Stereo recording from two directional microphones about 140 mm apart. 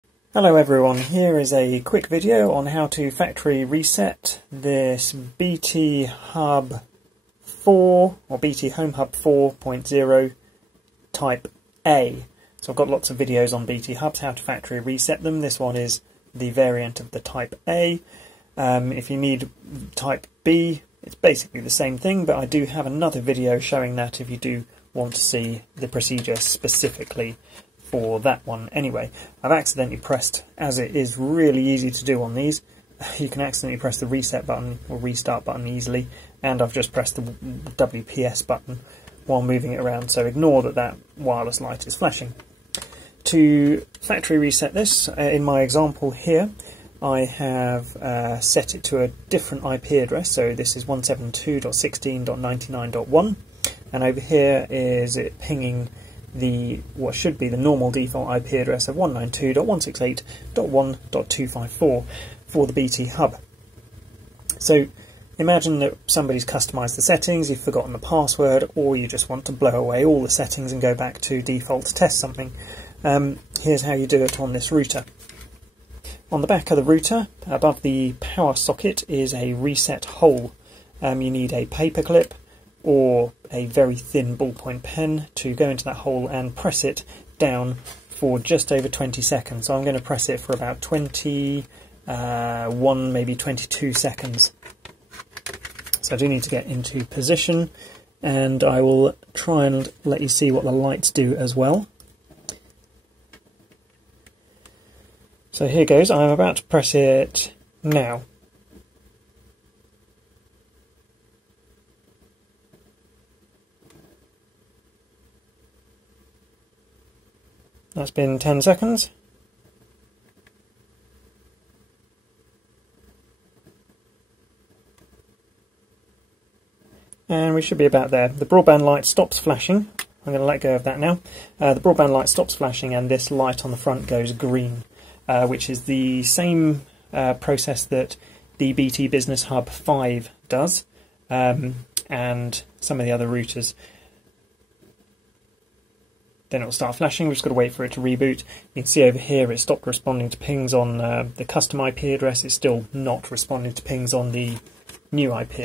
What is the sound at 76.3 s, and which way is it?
Speech, 20° right (ahead or behind).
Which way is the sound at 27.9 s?
5° left (ahead or behind).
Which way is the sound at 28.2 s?
15° right (ahead or behind).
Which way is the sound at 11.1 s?
15° right (ahead or behind).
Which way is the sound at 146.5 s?
5° right (ahead or behind).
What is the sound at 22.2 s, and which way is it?
Speech, 15° right (ahead or behind).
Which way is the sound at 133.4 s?
15° right (ahead or behind).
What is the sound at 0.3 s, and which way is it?
Speech, 25° right (ahead or behind).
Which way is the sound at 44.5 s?
30° right (ahead or behind).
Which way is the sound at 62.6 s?
20° right (ahead or behind).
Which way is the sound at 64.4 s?
20° right (ahead or behind).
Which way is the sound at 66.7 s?
25° right (ahead or behind).